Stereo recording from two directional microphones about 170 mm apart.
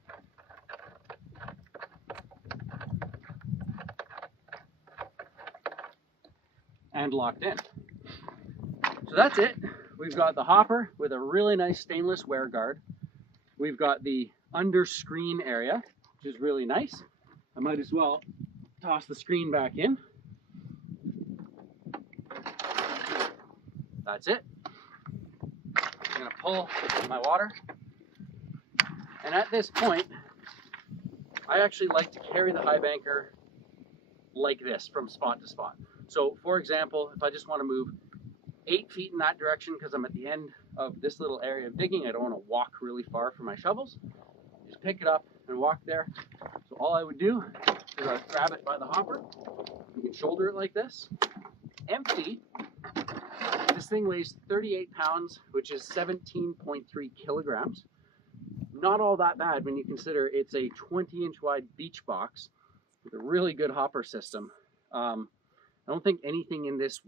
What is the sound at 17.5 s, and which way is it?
Speech, 45° right (ahead or behind).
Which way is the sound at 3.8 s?
10° right (ahead or behind).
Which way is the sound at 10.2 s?
15° right (ahead or behind).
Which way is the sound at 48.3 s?
25° right (ahead or behind).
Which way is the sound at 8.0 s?
10° right (ahead or behind).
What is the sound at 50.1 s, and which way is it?
A man's voice, 15° right (ahead or behind).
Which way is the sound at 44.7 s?
25° right (ahead or behind).